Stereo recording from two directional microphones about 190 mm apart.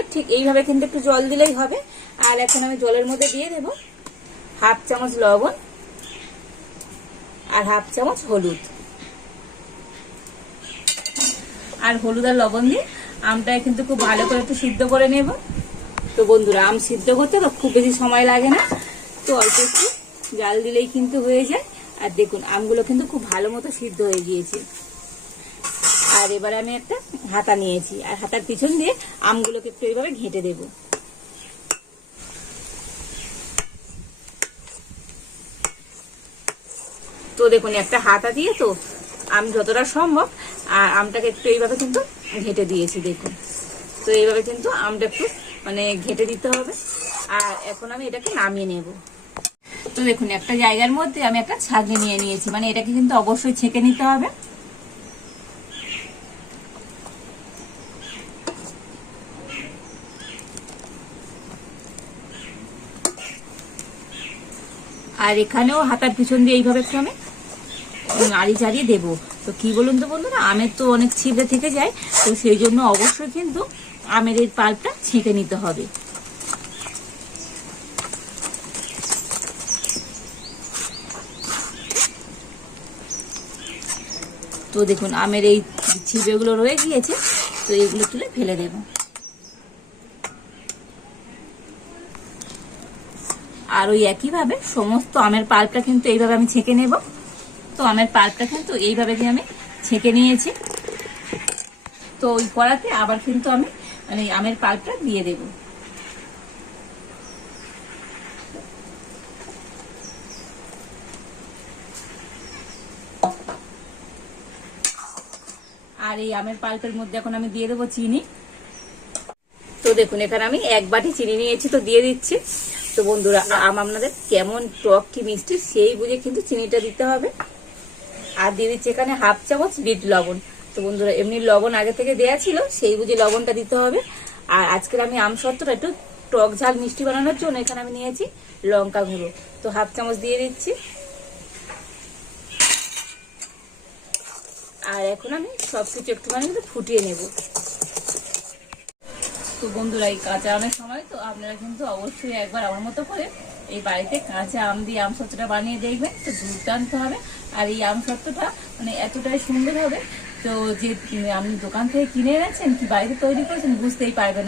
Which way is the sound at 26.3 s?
30° left (ahead or behind).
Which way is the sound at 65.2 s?
Centre (ahead or behind).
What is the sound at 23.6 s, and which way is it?
Speech, 15° left (ahead or behind).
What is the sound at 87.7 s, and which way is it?
A woman's voice, 5° left (ahead or behind).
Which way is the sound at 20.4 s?
30° left (ahead or behind).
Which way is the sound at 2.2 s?
35° right (ahead or behind).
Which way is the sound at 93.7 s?
5° left (ahead or behind).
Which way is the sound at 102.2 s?
30° right (ahead or behind).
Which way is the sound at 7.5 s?
30° right (ahead or behind).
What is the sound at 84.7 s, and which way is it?
A woman's voice, 5° left (ahead or behind).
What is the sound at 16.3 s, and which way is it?
Speech, 30° left (ahead or behind).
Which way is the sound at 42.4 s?
Centre (ahead or behind).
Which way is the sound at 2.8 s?
25° right (ahead or behind).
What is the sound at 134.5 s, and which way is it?
A woman's voice, 10° right (ahead or behind).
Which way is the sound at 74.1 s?
Centre (ahead or behind).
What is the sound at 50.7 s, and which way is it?
A woman's voice, 5° right (ahead or behind).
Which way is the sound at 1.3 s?
15° right (ahead or behind).